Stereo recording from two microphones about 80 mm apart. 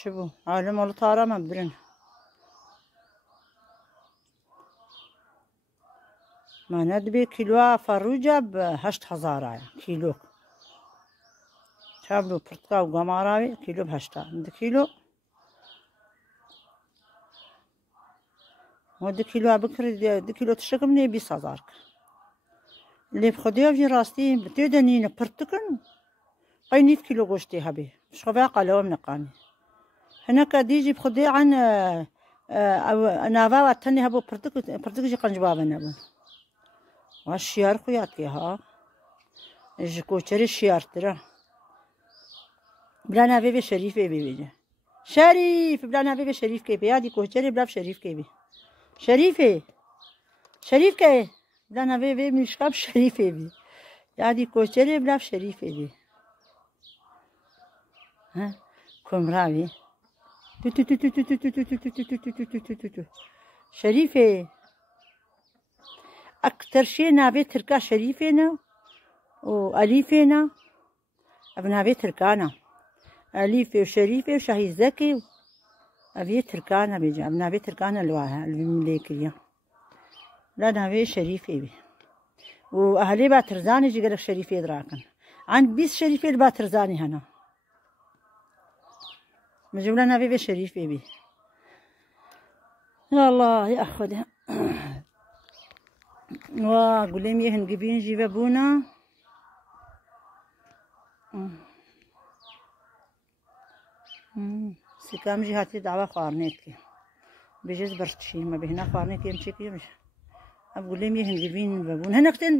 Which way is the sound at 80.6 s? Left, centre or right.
Centre.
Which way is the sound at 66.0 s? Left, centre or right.
Centre.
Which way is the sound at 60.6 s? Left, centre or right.
Centre.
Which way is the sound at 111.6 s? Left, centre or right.
Right.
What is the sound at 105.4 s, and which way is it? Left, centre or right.
Speech, right.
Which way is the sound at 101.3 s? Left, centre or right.
Right.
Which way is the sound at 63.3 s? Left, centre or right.
Centre.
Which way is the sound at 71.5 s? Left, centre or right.
Right.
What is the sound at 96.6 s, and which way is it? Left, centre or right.
Speech, right.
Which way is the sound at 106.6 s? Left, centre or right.
Right.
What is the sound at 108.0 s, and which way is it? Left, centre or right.
Speech, right.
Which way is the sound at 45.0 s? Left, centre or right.
Centre.